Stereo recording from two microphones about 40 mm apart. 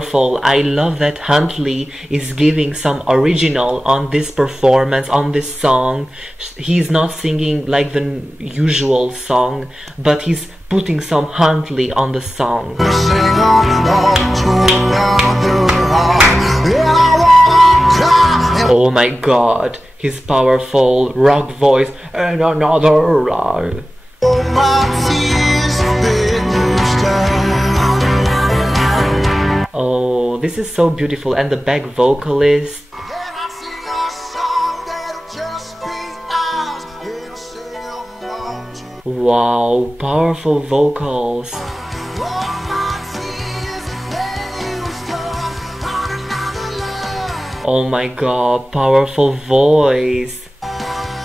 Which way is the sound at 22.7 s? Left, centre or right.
Right.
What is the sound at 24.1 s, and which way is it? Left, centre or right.
Music, centre.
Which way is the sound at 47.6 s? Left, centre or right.
Centre.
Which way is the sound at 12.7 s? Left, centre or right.
Centre.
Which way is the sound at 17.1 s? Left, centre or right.
Centre.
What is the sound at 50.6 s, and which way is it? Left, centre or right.
Music, centre.